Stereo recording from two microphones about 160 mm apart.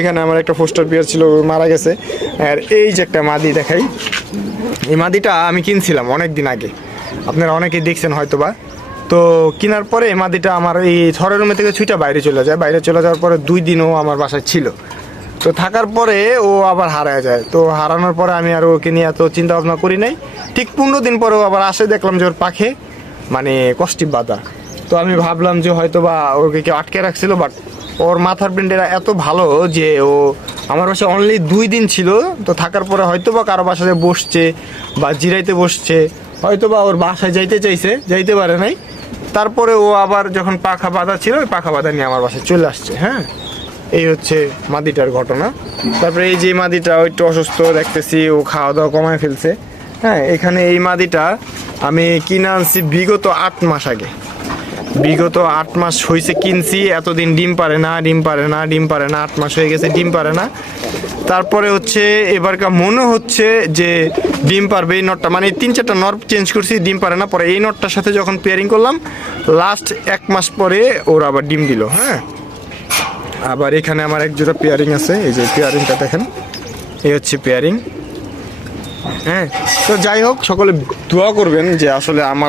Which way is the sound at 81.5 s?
20° left (ahead or behind).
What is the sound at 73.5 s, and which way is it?
A man's voice, 15° right (ahead or behind).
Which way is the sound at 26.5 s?
10° right (ahead or behind).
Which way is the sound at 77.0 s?
5° left (ahead or behind).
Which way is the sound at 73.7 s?
5° left (ahead or behind).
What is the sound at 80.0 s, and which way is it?
Speech, 25° left (ahead or behind).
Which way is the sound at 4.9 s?
Centre (ahead or behind).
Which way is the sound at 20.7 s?
5° right (ahead or behind).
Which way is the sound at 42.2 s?
10° right (ahead or behind).